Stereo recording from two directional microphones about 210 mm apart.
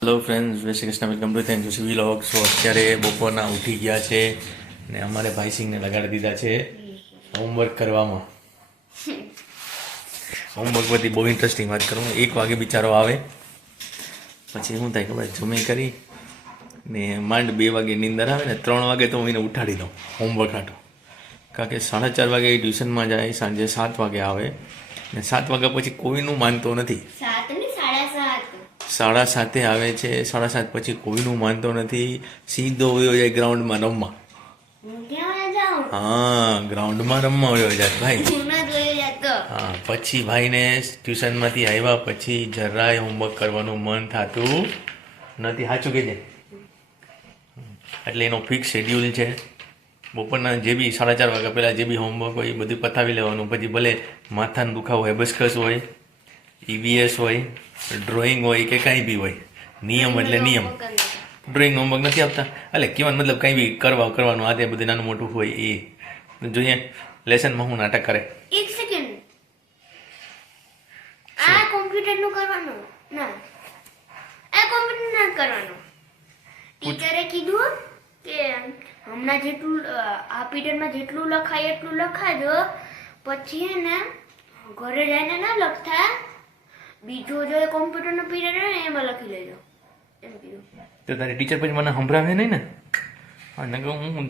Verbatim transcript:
Hello friends, જય Shri Krishna. Welcome to thank Joshi vlog. સો અત્યારે બપોરના ઉઠી ગયા છે ને અમારે ભાઈસિંગને લગાડી દીધા છે હોમવર્ક કરવામાં. હોમવર્ક બધી બહુ ઇન્ટરેસ્ટિંગ વાત કરું. એક વાગે બિચારો આવે, પછી શું થાય ખબર, જમી કરી ને માંડ બે વાગે નીંદર આવે ને ત્રણ વાગે તો હું એને ઉઠાડી દઉં હોમવર્ક હાટો. કારણ કે સાડા ચાર વાગે ટ્યુશનમાં જાય, સાંજે સાત વાગે આવે ને સાત વાગ્યા પછી કોઈનું માનતો નથી. સાડા સાતે આવે છે, સાડા સાત પછી કોઈનું માનતો નથી. સીધો વયો જાય ગ્રાઉન્ડમાં રમવા. હા, ગ્રાઉન્ડમાં રમવા વયો જાય ભાઈ. હા, પછી ભાઈને ટ્યુશનમાંથી આવ્યા પછી જરાય હોમવર્ક કરવાનું મન થતું નથી. સાચું કે છે? એટલે એનો ફિક્સ શેડ્યુલ છે. બપોરના જે બી સાડા ચાર વાગ્યા પહેલાં જે બી હોમવર્ક હોય એ બધું પતાવી લેવાનું. પછી ભલે માથાનો દુખાવો હોય, બસકસ હોય, ઈવીએસ હોય, ડ્રોઈંગ હોય કે કાંઈ બી હોય, નિયમ એટલે નિયમ. ડ્રોઈંગ હોમવર્ક નથી આપતા, એટલે કેવાનું મતલબ કંઈ બી કરવા કરવાનું આ તે બધું નાનું મોટું હોય એ જોઈએ. લેસનમાં હું નાટક કરે. એક સેકન્ડ, આ કોમ્પ્યુટરનું કરવાનું ના, આ કોમ્પ્યુટર ના કરવાનું. ટીચરે કીધું કે હમણાં જેટલું આ પીરિયડમાં જેટલું લખાય એટલું લખાજો, પછી ને ઘરે જઈને ના લખતા, બીજો જો કોમ્પ્યુટરનો પીરિયડ હોય ને એમાં લખી લેજો એમ કીધું. તો તારી ટીચર પછી મને સંભળાવે નહીં ને? હા, નકર હું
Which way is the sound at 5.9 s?
30° right (ahead or behind).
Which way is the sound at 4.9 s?
15° right (ahead or behind).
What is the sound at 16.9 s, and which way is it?
Speech, 5° left (ahead or behind).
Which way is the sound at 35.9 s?
Centre (ahead or behind).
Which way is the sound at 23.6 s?
5° left (ahead or behind).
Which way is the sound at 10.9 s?
5° left (ahead or behind).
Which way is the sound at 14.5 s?
Centre (ahead or behind).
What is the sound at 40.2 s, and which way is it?
Speech, centre (ahead or behind).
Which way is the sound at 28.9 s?
5° left (ahead or behind).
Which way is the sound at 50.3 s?
Centre (ahead or behind).